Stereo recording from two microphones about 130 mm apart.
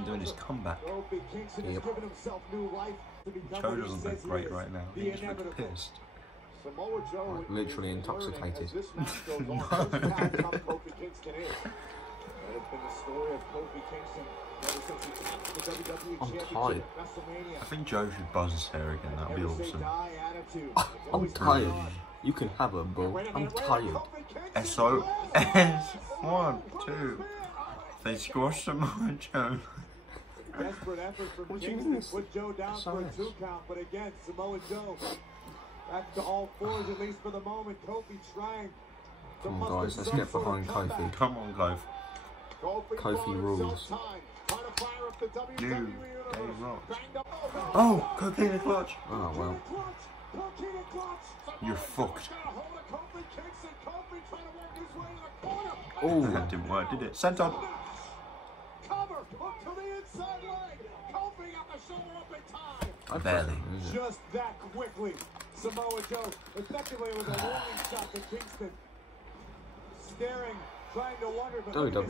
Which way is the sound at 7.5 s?
40° left (ahead or behind).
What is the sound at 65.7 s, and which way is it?
Speech, 15° right (ahead or behind).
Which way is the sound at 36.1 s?
40° left (ahead or behind).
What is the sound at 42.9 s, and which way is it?
Speech, 40° left (ahead or behind).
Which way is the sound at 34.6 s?
40° left (ahead or behind).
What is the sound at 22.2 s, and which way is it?
A man's voice, 40° left (ahead or behind).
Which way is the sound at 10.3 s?
40° left (ahead or behind).